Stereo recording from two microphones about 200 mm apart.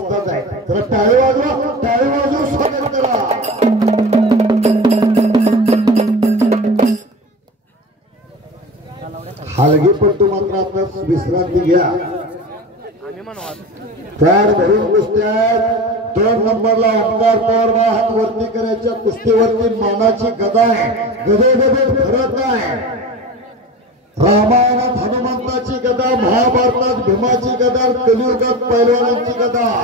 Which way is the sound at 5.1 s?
30° right (ahead or behind).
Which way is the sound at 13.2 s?
5° left (ahead or behind).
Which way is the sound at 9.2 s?
30° right (ahead or behind).